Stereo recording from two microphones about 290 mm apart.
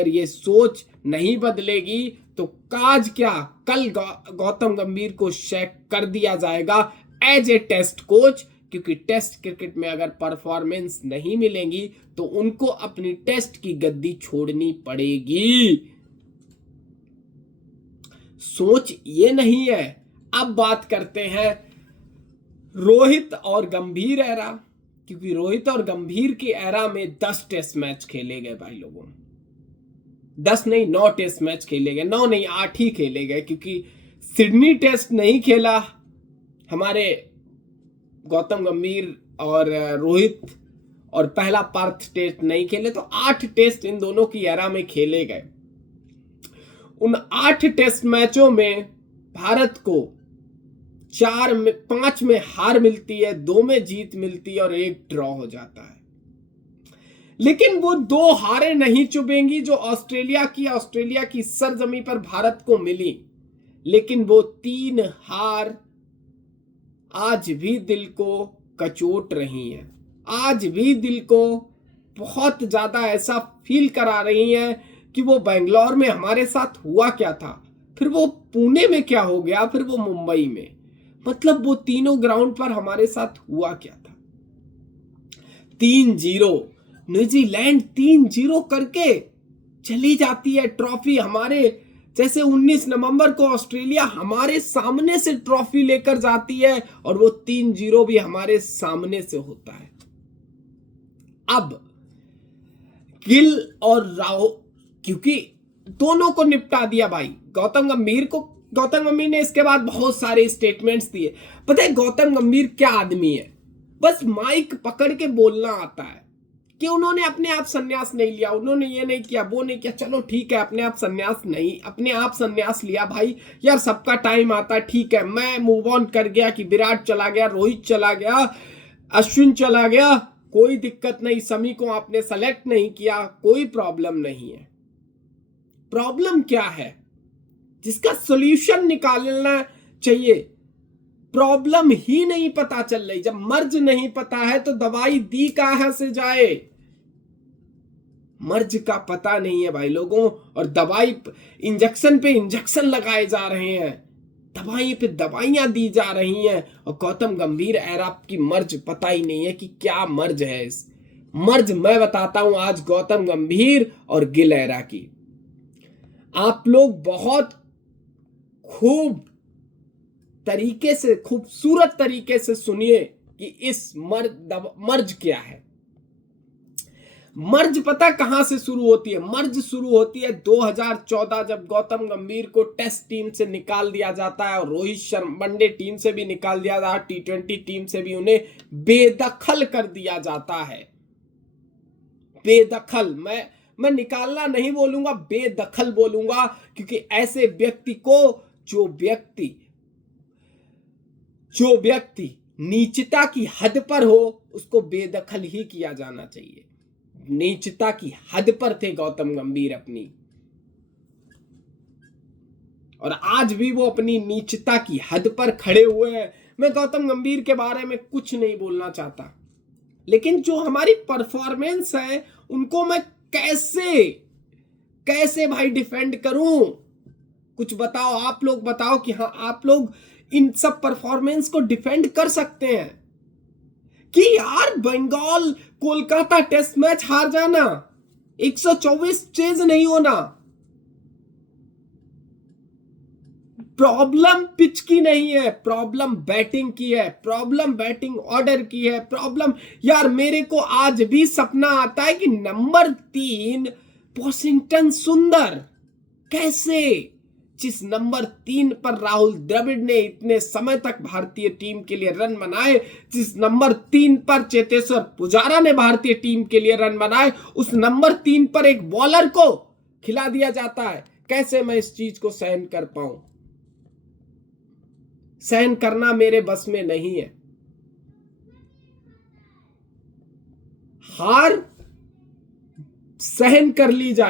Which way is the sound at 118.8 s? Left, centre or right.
Centre.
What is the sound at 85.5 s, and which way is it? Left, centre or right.
Speech, centre.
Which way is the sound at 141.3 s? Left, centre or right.
Centre.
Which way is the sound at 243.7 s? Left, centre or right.
Centre.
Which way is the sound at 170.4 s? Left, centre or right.
Centre.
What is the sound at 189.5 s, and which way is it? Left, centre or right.
Speech, centre.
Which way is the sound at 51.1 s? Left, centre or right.
Centre.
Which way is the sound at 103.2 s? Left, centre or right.
Centre.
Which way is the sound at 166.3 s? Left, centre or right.
Centre.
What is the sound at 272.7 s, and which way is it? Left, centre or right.
Speech, centre.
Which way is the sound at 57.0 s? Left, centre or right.
Centre.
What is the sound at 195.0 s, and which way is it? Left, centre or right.
Speech, centre.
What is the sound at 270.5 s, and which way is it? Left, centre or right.
Speech, centre.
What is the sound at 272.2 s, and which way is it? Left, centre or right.
Speech, right.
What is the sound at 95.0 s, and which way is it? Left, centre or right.
Speech, centre.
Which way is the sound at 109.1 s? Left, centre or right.
Centre.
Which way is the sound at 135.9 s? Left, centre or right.
Centre.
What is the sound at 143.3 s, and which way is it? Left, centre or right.
A man's voice, centre.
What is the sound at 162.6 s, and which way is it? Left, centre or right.
A man's voice, centre.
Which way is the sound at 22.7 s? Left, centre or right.
Centre.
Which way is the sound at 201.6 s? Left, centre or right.
Centre.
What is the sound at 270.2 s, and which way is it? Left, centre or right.
Speech, right.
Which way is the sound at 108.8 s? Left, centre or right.
Right.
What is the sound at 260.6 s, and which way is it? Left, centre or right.
A woman's voice, centre.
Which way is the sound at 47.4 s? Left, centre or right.
Centre.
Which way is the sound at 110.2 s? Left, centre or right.
Centre.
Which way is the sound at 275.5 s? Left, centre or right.
Centre.